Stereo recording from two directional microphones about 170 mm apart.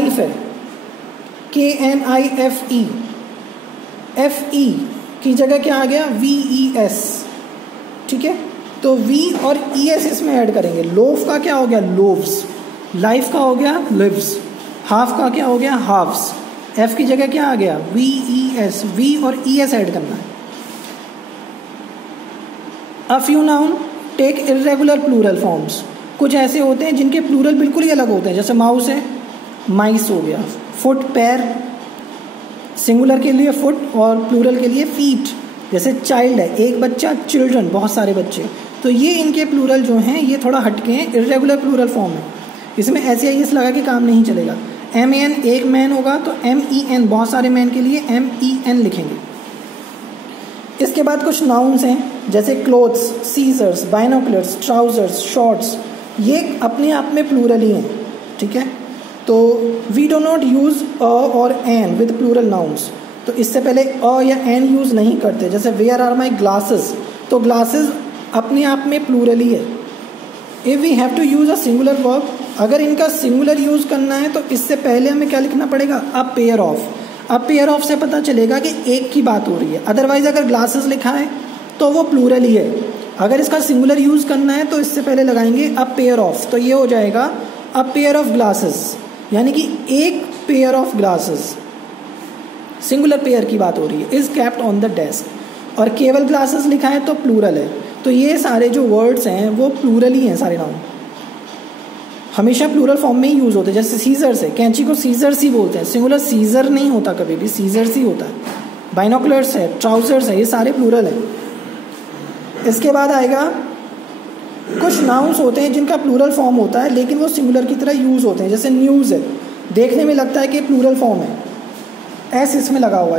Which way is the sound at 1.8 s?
5° right (ahead or behind).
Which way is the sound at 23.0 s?
5° right (ahead or behind).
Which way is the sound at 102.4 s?
5° right (ahead or behind).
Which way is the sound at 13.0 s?
5° right (ahead or behind).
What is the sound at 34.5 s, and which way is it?
A woman's voice, 25° right (ahead or behind).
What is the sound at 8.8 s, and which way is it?
A woman's voice, 5° right (ahead or behind).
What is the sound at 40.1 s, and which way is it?
A woman's voice, 25° right (ahead or behind).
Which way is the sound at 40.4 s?
5° right (ahead or behind).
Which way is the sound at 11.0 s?
5° right (ahead or behind).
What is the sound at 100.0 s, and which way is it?
A woman's voice, 25° right (ahead or behind).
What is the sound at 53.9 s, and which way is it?
A woman's voice, 5° right (ahead or behind).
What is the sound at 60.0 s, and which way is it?
A woman's voice, 5° right (ahead or behind).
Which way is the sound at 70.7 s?
5° right (ahead or behind).